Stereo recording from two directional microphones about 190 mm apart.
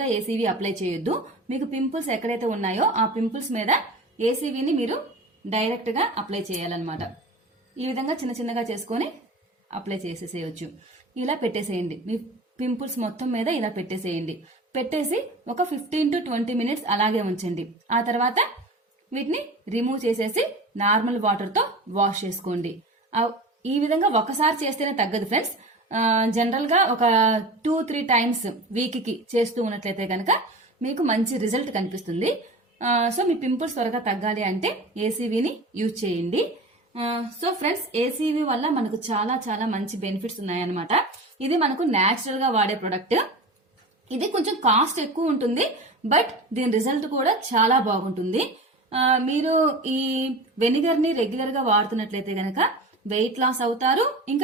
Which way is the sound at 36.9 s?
30° right (ahead or behind).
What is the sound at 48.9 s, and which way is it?
Speech, 35° right (ahead or behind).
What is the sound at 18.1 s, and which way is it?
Speech, 35° right (ahead or behind).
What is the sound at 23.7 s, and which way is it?
Speech, 40° right (ahead or behind).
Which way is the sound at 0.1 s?
35° right (ahead or behind).